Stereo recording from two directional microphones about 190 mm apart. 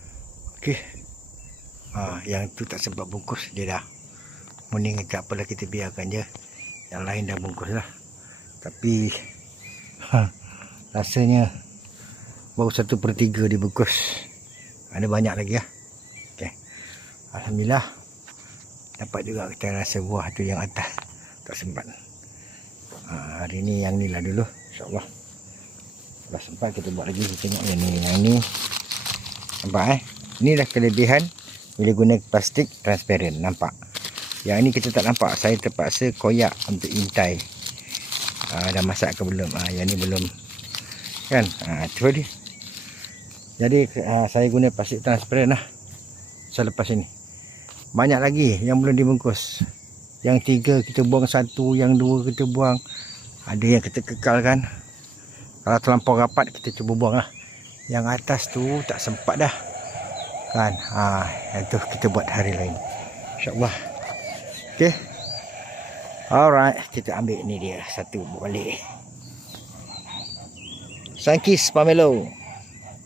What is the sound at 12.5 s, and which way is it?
Speech, 25° right (ahead or behind).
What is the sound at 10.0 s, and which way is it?
Cricket, 30° right (ahead or behind).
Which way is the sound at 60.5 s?
15° right (ahead or behind).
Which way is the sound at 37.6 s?
20° right (ahead or behind).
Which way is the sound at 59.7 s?
55° right (ahead or behind).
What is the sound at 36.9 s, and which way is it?
Speech, 20° right (ahead or behind).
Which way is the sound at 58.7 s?
Centre (ahead or behind).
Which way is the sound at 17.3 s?
20° right (ahead or behind).